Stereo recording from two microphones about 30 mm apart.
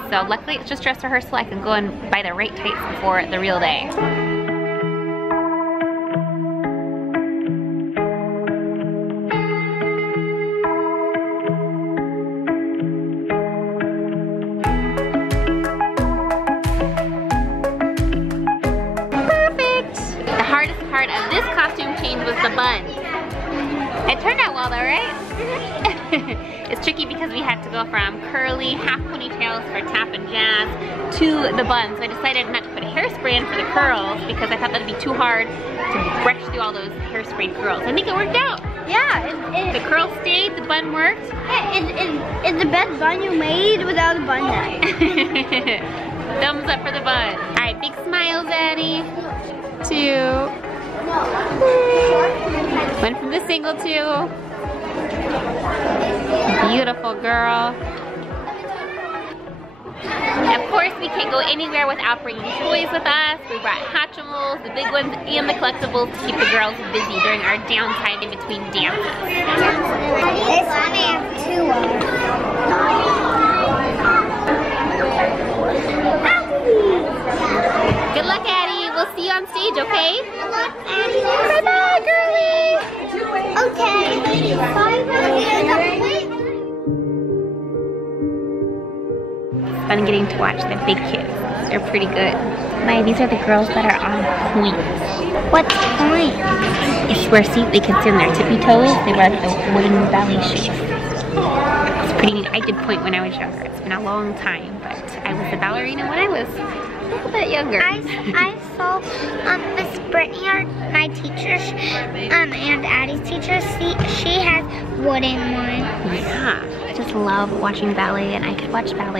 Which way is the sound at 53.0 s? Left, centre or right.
Right.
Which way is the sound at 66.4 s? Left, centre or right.
Centre.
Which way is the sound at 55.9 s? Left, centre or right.
Right.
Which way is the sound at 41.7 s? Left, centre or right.
Centre.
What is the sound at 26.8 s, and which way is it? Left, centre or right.
Speech, centre.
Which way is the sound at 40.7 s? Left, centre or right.
Right.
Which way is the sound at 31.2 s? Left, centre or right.
Right.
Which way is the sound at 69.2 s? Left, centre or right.
Centre.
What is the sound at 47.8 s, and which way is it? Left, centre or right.
Music, right.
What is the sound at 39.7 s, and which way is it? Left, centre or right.
Speech, centre.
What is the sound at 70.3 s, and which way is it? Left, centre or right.
A child's voice, centre.